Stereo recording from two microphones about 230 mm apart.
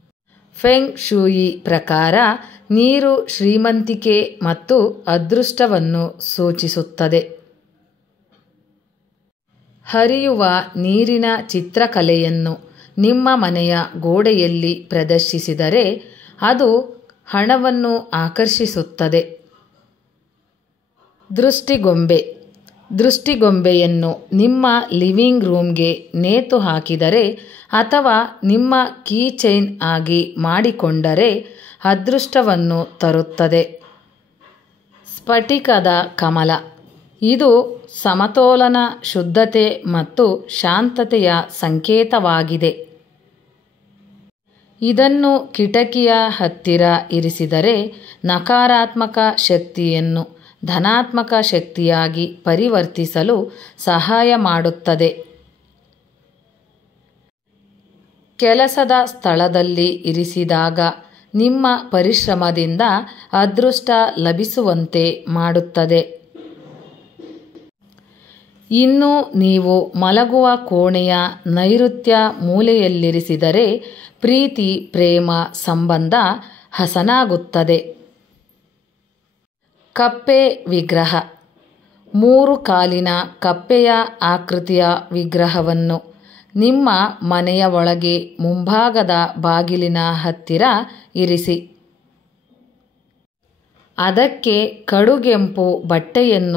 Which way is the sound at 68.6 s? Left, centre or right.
Centre.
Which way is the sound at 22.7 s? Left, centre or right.
Centre.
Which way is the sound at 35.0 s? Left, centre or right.
Centre.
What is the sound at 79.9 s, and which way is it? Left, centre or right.
A woman's voice, centre.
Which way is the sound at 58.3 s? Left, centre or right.
Centre.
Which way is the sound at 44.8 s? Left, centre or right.
Centre.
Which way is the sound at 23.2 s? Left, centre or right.
Centre.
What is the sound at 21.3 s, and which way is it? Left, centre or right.
A woman's voice, centre.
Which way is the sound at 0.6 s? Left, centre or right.
Centre.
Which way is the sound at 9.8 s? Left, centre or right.
Centre.